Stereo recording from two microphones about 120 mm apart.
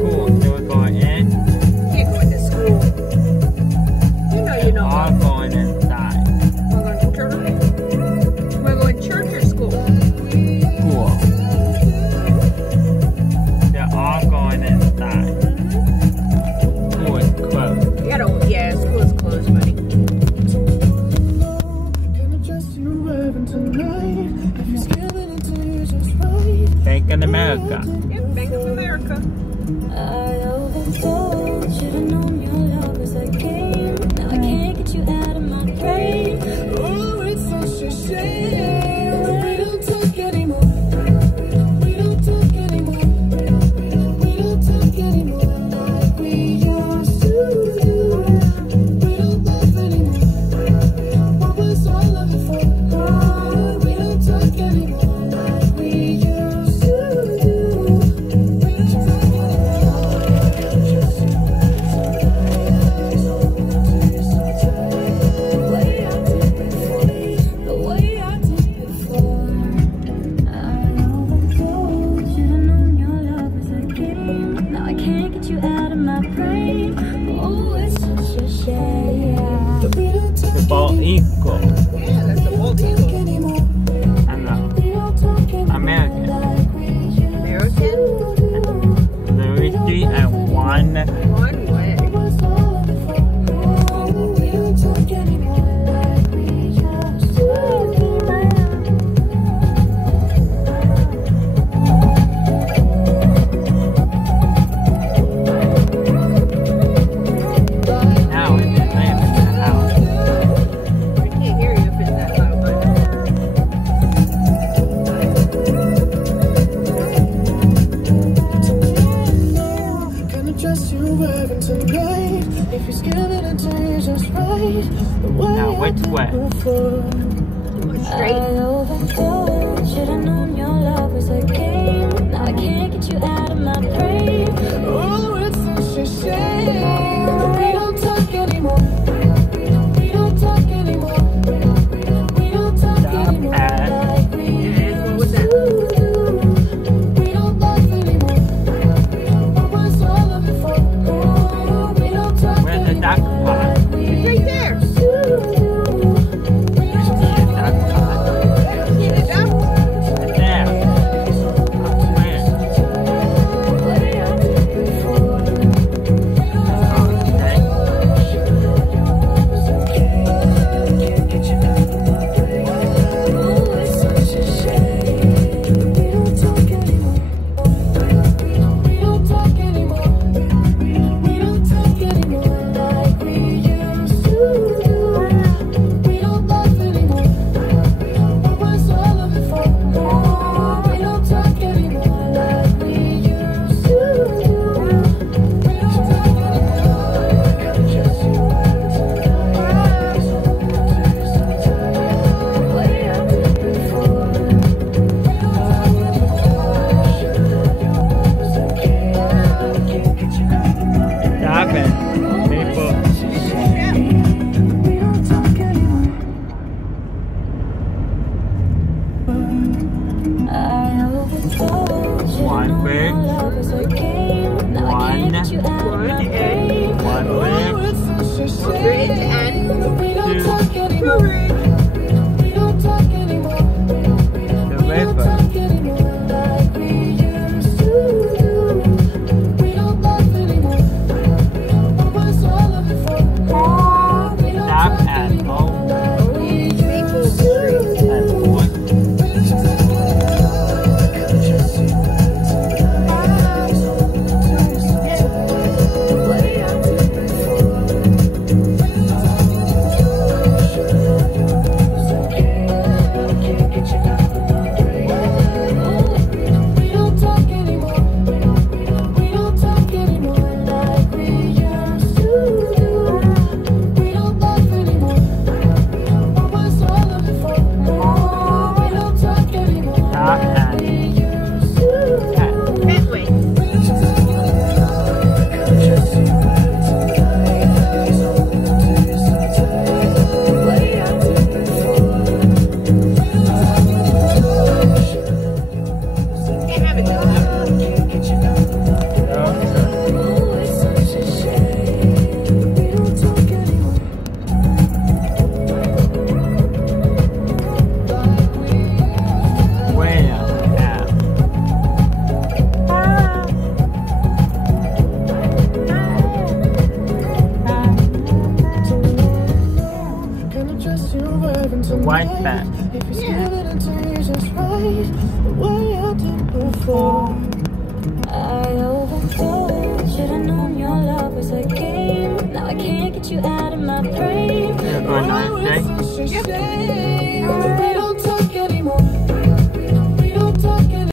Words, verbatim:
School enjoyed by Anne. You're going to school. You know you're not. I'm going inside. We're going to church. We're going to church or school? School. They're all going inside. School is closed. You gotta, yeah, school is closed, buddy. Bank in America. Yep, Bank of America. I often told, should've known your love was a game. Now I can't get you out of my brain. Oh, it's such a shame. We don't talk anymore. We don't talk anymore. We don't talk anymore like we used to do. We don't laugh anymore. What was all looking for? Oh, we don't talk anymore like we used to do. We don't talk the bald eagle. Yeah, that's the bald eagle. And the American. American? Luigi and one. One way. Now which way? Straight. Should've known your love was a game. Now I can't get you out of my brain. Oh, it's such a shame. We don't talk anymore. We don't talk anymore. We don't talk anymore like we used to do. We don't laugh anymore. What was all of it for? Oh, we don't talk Where's the duck pot? It's right there. One big, one good, one lift, bridge and two, two bridge. The vapor. Tap and hold. White back. Yeah. I overthought, should've known your love was a game. Now I can't get you out of my brain. You're going nice, Jake? Yep. We don't talk anymore.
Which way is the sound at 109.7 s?
55° right (ahead or behind).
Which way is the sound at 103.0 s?
55° right (ahead or behind).